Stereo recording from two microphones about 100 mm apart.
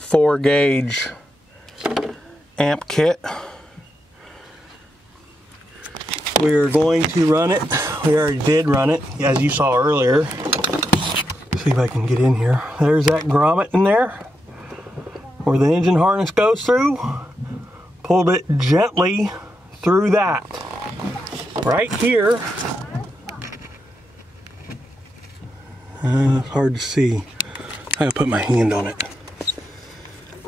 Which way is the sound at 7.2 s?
25° right (ahead or behind).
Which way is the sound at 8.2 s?
40° right (ahead or behind).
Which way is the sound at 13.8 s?
15° right (ahead or behind).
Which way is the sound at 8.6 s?
20° right (ahead or behind).